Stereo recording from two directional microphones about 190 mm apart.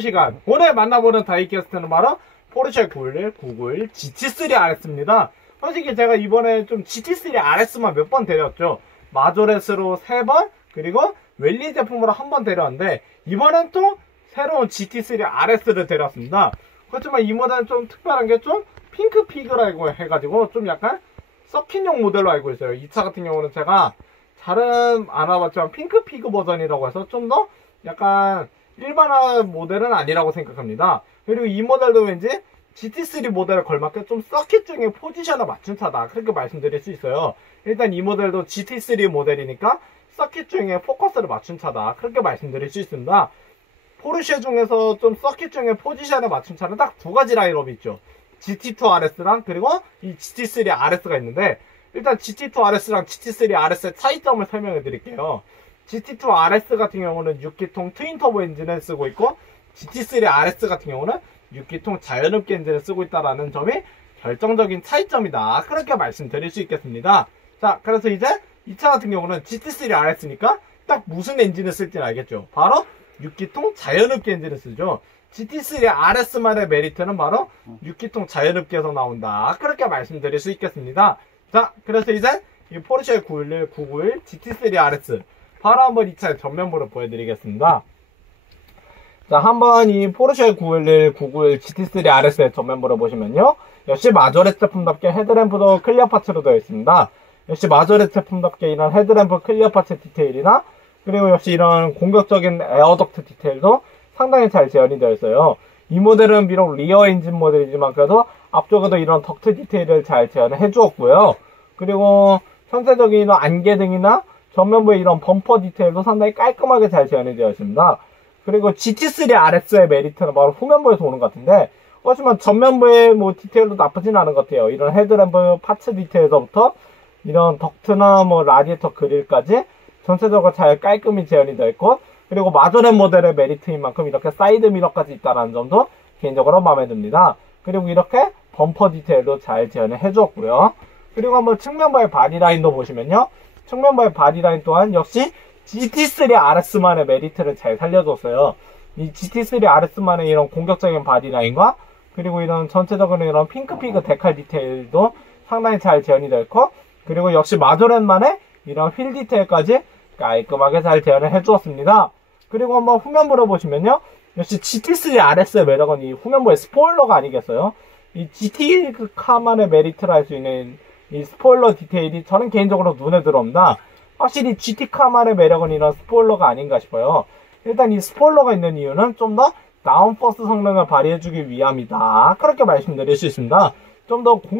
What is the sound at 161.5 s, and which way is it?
Speech, 20° left (ahead or behind).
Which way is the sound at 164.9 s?
20° left (ahead or behind).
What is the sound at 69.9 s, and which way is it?
Speech, 20° left (ahead or behind).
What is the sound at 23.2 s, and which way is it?
Speech, 15° left (ahead or behind).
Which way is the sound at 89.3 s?
20° left (ahead or behind).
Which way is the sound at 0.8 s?
20° left (ahead or behind).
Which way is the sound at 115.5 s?
25° left (ahead or behind).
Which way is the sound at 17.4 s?
15° left (ahead or behind).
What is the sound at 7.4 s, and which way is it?
Speech, 15° left (ahead or behind).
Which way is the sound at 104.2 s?
10° left (ahead or behind).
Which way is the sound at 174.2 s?
15° left (ahead or behind).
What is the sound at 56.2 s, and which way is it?
Speech, 15° left (ahead or behind).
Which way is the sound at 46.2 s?
15° left (ahead or behind).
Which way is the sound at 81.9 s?
15° left (ahead or behind).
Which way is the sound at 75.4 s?
20° left (ahead or behind).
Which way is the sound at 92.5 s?
20° left (ahead or behind).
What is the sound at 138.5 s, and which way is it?
Speech, 20° left (ahead or behind).